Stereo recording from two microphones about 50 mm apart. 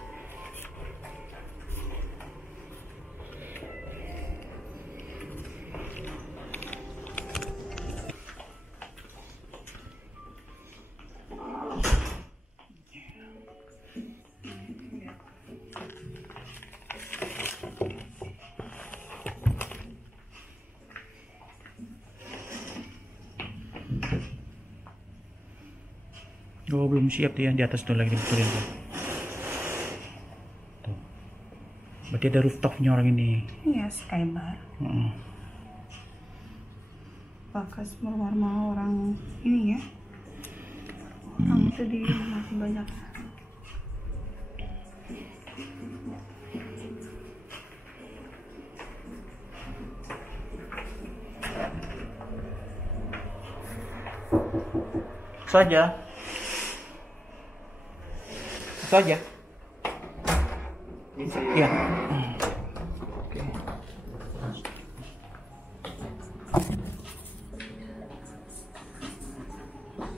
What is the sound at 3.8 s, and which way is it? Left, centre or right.
Music, right.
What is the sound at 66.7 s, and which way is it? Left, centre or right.
Dog, left.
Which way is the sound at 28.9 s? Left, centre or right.
Right.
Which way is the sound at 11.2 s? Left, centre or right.
Centre.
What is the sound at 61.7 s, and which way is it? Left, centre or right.
Speech, centre.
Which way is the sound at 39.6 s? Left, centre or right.
Centre.